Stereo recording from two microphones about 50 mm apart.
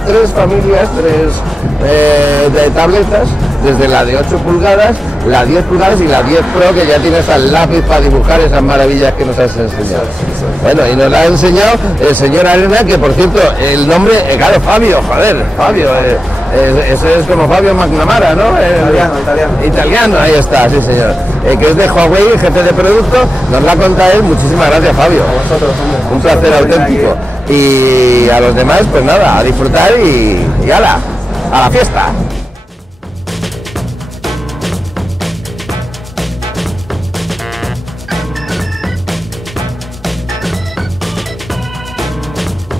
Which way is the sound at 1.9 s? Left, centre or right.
Right.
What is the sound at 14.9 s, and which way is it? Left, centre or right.
Speech, right.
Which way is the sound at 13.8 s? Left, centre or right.
Centre.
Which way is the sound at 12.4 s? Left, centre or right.
Right.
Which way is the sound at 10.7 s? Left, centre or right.
Right.